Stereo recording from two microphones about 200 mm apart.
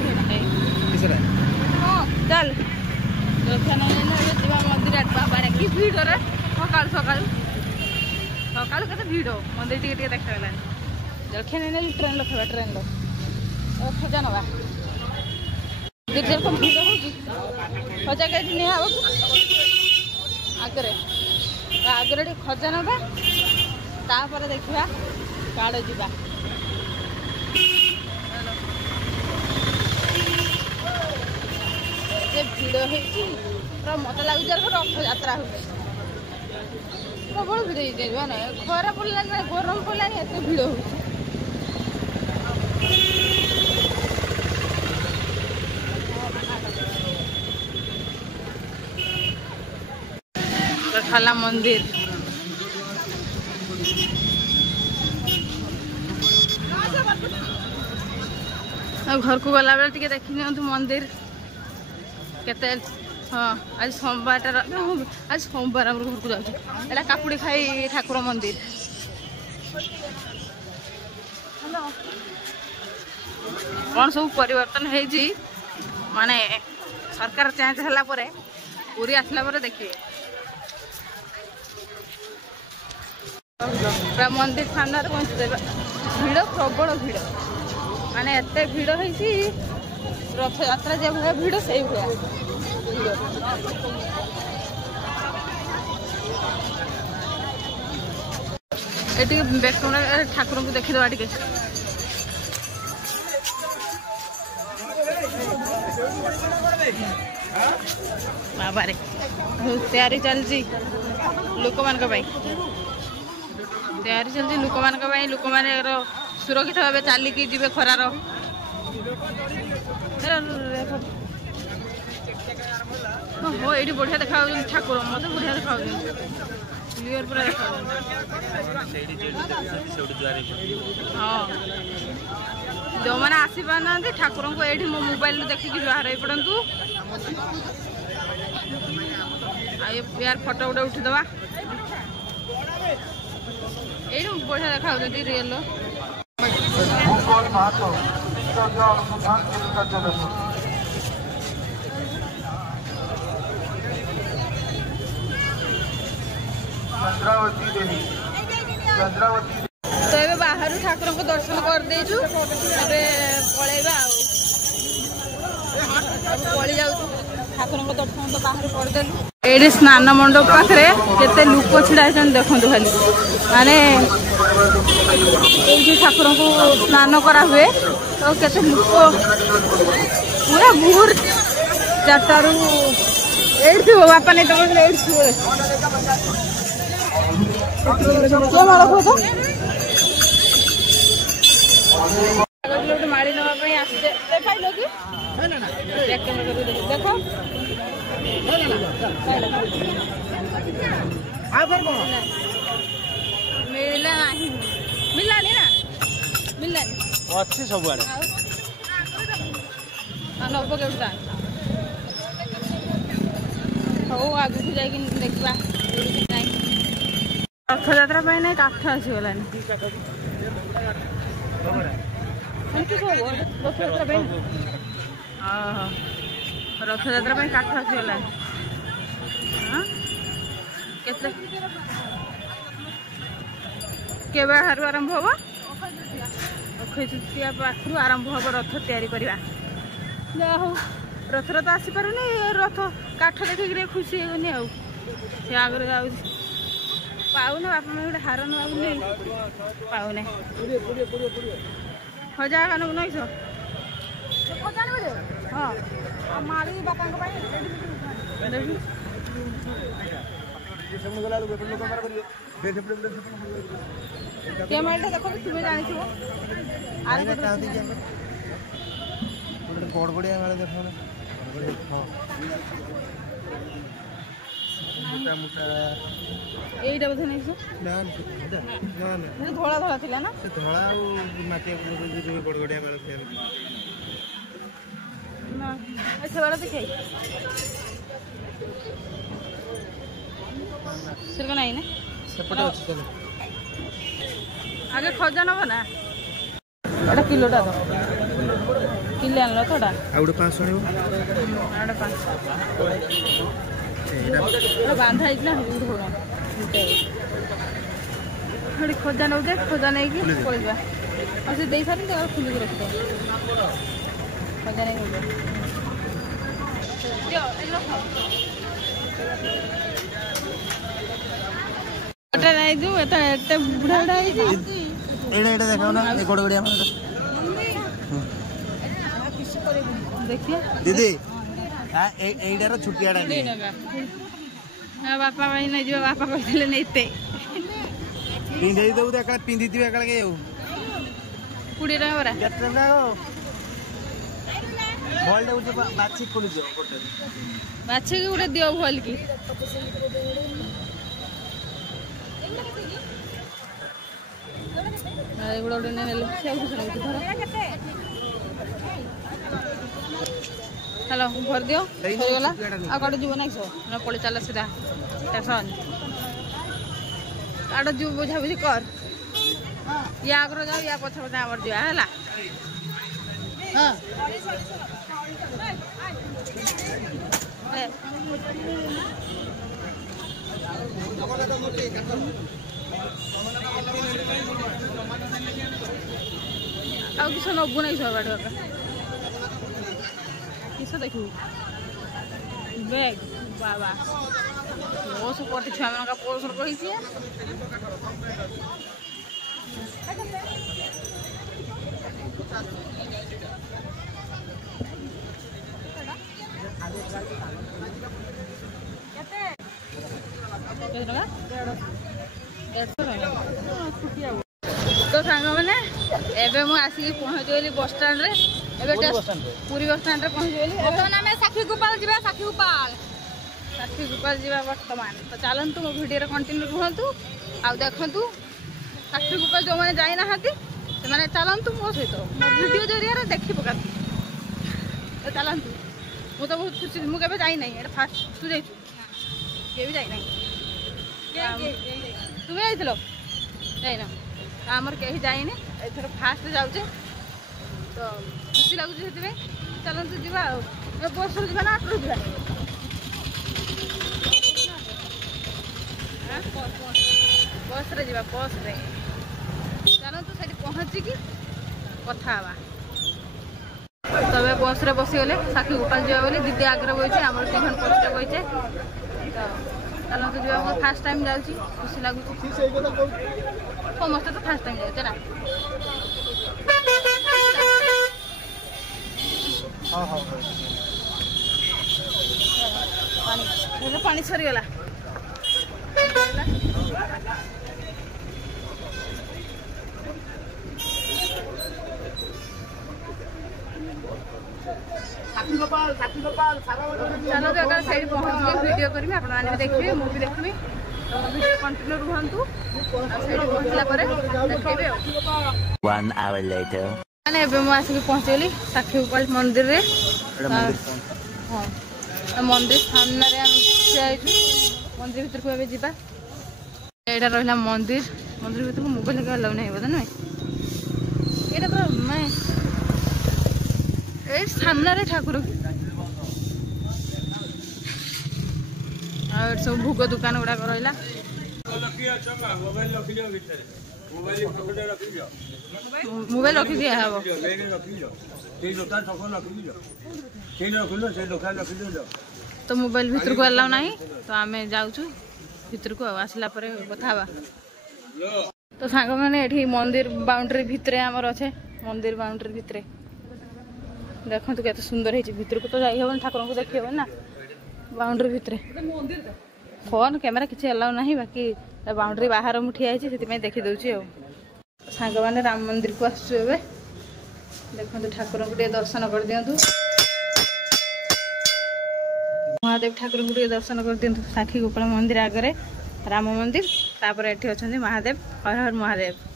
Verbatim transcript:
चल मंदिर बाबा कि भिड़ सकाल सकाल सकाल के भिड़ मंदिर टे देखा गलानी जलखिया नहीं ट्रेन लो खावा ट्रेन लो खजा नवा मंदिर जब भिड़ हो खजा के आगे आगे खजा नवा तापर देखा काड़ जा भिड़ हो मत लगुच रथ यात्रा हो प्रबल भिड़ हो ना खरा पड़ा गरम पड़ा एत भिड़ हो खाला मंदिर घर को गला बेले टे देखी मंदिर केते हाँ आज सोमवार आज सोमवार आम घर को जाऊँ काकुड़ी खाई ठाकुर मंदिर कौन सब परिवर्तन है माने सरकार चेंज है पूरी आसला देखिए पूरा मंदिर सामने पहुँचे भिड़ प्रबल भिड़ माने एत भिड़ है रथ यात्रा जो भाया भिड़ से भाया भिड़ ये ठाकुर को देखीदे टे बाबा रे तैयारी चलती लोक मान तैयारी चलती लोक मान लोक मान सुरक्षित भाव चलिकी जी खरार हो ये बढ़िया देखा ठाकुर मत बढ़िया देखा क्लियर पूरा देखा हाँ जो मैंने आसी पाना ठाकुर को ये मो मोबाइल देखिकी जुहार हो पड़ू यार फोटो गोटे उठीदवा ये बढ़िया देखा रियल चंद्रावती देवी चंद्रावती तो ये बाहर ठाकुर को दर्शन कर देचु पलैबा पलि जाऊ ठाकुर को दर्शन तो बाहर करदेलु ये स्नान मंडप पाखे केते लोक छिड़ा देखु खाली माने ये ठाकुर को स्नान करा हुए तो केते लोक पूरा भूर चारटारू एठी हो बापा नहीं तो एठी माड़ी नापी आसे खाइल कि देख मिलला मिललानी ना मिललानी अच्छी सब नब के हौ आगे देखा रथ यात्रा नहीं काठ आसीगलानी रथ यात्रा काठ आसीगलानी केबे हारू आरंभ हम अक्षय तृतीया पाखु आरंभ हम रथ तैयारी करवा हो रथर तो आसी पारुनी रथ काठ देखिक खुशी होनी आ आगे पाऊना बापा मैं गोटे हार नागुनि पाऊना हजा कान नईस हाँ कैमेरा देख तुम्हें जानी गड़बड़िया मेला देख एटा बोधे नहीं ना ना धोला धोला थिला ना से धोला और माटिया जो गड़गड़िया मेला खेल ना ऐसे वाला दिखाई ସେରକ ନାହିଁ ନା ସେପଟେ ଅଛି ଚଲ ଆगे ଖଜା ନବ ନା ଏଟା କିଲୋଟା ତ କିଲେ ଆଣିଲ ତ ଏଟା ଆଉ ଗୋଟେ ପାଞ୍ଚଶହ ଆଣିବ ଆଡେ ପାଞ୍ଚଶହ ଏଟା ବାନ୍ଧା ହେଇଥିଲା ଉଡ ହୋ ଏଠି ଖଜା ନଉ ଦେ ଖଜା ନେଇକି ପଳେଇବା ଆଉ ସେ ଦେଇ ସାରିନି ତାକୁ ଖୋଲିକି ରଖିଦବ ଖଜା ନେଇକି ଏଟା ନାଇଁ ଯୋଉ ଏଟା ଏତେ ବୁଢା ବୁଢା ହେଇଛି ଏଇଟା ଏଇଟା ଦେଖାও ନା ଏ ଗୋଡ଼ ଗୋଡ଼ିଆ ମାନେ देखिए दीदी हां एइडार छुटियाडा नै हां बापा भाई नै जो बापा कहले नैते पिंधै दउ देखा पिंधी दिबा काल के कुड़ी रा बरा केतना गो बॉल दउ बाछी कोली जो गोटे बाछी के उडे दियो भल की अरे गुडा उडे ने ले से कुछ नहीं धर हेलो भर दियो हो गला आ काड जीव नाही सो ना पळे चला सीधा स्टेशन काड जीव बुझा बुझी कर या आगर जाओ या पछ पछ आवर दिया हला हां आ किस नबु नाही सो बाड किस देखू बैग बाबा वो सब पटी छुआ मन का पोसर कहि छी केते टका डेढ़ सौ टका छुटिया तो सांग माने एबे मु आसी पहुंच गेली बस स्टैंड रे एबे पूरी बस स्टैंड रे पहुंच गेली वर्तमान में साखी गोपाल जीवा साखी गोपाल साखी गोपाल जीवा वर्तमान तो चलंतु मो वीडियो रे कंटिन्यू रहंतु आ देखंतु साखी गोपाल जो माने जाई ना हाती से माने चलंतु मो सहित मो वीडियो जरिया रे देखि पकातु तो चलंतु मु तो बहुत खुशी मु केबे जाई नाही एटा फास्ट तू जाई के भी जाई नाही तू आइतलो जाई ना आमर कहीं जाइने एथर फास्ट जाऊचे तो खुशी लगुच से चलतु जा बस जा ना ऑटो जा बस रे जा बस रे चलतु से पहुँचिकी कथा तब बस रे बसीगले साखी गोपाल जा बोली दीदी आगे बचे आम टिफिन पछे बचे तो चलतु जा फास्ट टाइम जाऊँगी खुशी लगुच समस्त तो फास्ट टाइम जाए ना हाँ हाँ पानी पानी सरी गला साखी गोपाल साखी गोपाल चलो जगह से पहुँच के वीडियो करी आप देखिए मुझे देखी तो video continue रुहंतु One hour later. मैंने एबे मु आसी पहुंचली साखी गोपाल मंदिर रे हां मंदिर सामने रे हम आइछु मंदिर भीतर को एबे जीबा एटा रहला मंदिर मंदिर भीतर को मोबाइल के अलाउ नहीं बता नै एटा तो मैं ए सामने रे ठाकुर और सब भोग दुकान गुडा रहला मोबाइल रखी दिया है वो तो मोबाइल भीतर को अलाउ नहीं तो आम जाऊँ भीतर को आसला कथा तो सांग मैंने ये मंदिर बाउंड्री भितर आमर अच्छे मंदिर बाउंड्री भितर देखो तो केते सुंदर है भीतर को तो जाई हेबन ठाकुर को देखि हेबन ना बाउंड्री भितर फोन कैमेरा किसी अलाउ नहीं बाकी बाउंड्री बाहर मु ठिया से देखी दूसरी सांग मैंने राम मंदिर को आसु देखो ठाकुर को दर्शन कर दिंतु महादेव ठाकुर को दर्शन कर दिंतु साखी गोपाल मंदिर आगे राम मंदिर तापर एठी अछंती महादेव हर हर महादेव।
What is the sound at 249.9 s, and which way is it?
Speech, 15° left (ahead or behind).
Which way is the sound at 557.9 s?
5° left (ahead or behind).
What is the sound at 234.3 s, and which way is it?
Speech, 15° left (ahead or behind).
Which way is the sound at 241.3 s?
20° left (ahead or behind).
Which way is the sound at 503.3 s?
15° left (ahead or behind).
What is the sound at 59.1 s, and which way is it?
A man's voice, 5° left (ahead or behind).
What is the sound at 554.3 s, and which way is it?
Speech, 15° left (ahead or behind).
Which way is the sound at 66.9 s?
5° left (ahead or behind).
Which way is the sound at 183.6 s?
10° right (ahead or behind).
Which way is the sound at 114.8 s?
5° left (ahead or behind).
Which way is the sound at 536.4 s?
5° left (ahead or behind).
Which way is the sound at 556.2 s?
5° left (ahead or behind).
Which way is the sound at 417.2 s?
25° left (ahead or behind).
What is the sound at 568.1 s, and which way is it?
Speech, 5° left (ahead or behind).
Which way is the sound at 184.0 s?
10° left (ahead or behind).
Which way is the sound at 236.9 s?
20° left (ahead or behind).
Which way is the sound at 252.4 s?
20° left (ahead or behind).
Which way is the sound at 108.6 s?
10° left (ahead or behind).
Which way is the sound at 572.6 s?
5° left (ahead or behind).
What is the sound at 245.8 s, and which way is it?
Speech, 35° left (ahead or behind).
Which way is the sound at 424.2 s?
15° left (ahead or behind).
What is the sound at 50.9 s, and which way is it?
Speech, 10° left (ahead or behind).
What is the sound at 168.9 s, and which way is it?
A woman's voice, 5° left (ahead or behind).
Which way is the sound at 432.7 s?
15° left (ahead or behind).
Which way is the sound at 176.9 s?
10° left (ahead or behind).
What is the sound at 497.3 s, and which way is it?
Speech, 10° left (ahead or behind).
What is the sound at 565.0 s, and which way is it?
Speech, centre (ahead or behind).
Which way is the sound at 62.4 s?
5° left (ahead or behind).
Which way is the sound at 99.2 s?
15° left (ahead or behind).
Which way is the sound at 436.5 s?
15° left (ahead or behind).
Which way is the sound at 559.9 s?
Centre (ahead or behind).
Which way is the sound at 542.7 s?
10° left (ahead or behind).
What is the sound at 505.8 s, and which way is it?
Speech, centre (ahead or behind).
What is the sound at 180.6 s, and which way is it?
Speech, 5° right (ahead or behind).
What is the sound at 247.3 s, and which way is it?
Speech, 20° left (ahead or behind).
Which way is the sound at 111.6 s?
5° left (ahead or behind).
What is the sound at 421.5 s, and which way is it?
Speech, 20° left (ahead or behind).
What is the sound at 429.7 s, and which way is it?
Speech, 10° left (ahead or behind).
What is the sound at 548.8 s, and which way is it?
Speech, 5° left (ahead or behind).